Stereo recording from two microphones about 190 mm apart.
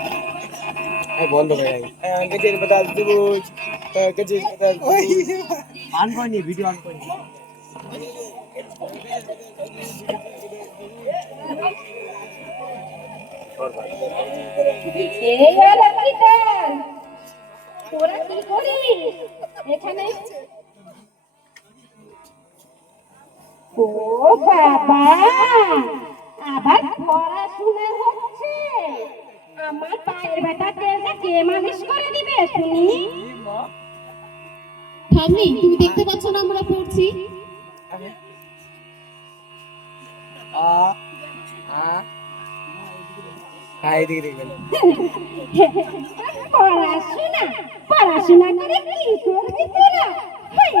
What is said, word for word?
বন্ধ করে গেজের বাতাস দুবুজ গেজের বাতাস অন করি ভিডিও অন করি এই হলো কিটাল তোরা কি করিস এখানে ও বাবা আবার পড়াশোনা হচ্ছে আমার পায়ের ব্যথা তেলটা কে মালিশ করে দিবে শুনি ঠাম্মি তুমি দেখতে পাচ্ছ না আমরা পড়ছি আ আ হাই দিকে দেখবেন পড়াশোনা পড়াশোনা করে কি করবি তোরা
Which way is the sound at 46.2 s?
40° left (ahead or behind).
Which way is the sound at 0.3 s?
40° left (ahead or behind).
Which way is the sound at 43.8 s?
55° left (ahead or behind).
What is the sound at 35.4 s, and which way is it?
A child's voice, 45° left (ahead or behind).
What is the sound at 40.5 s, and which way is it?
Music, 60° left (ahead or behind).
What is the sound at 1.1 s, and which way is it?
Speech, 35° left (ahead or behind).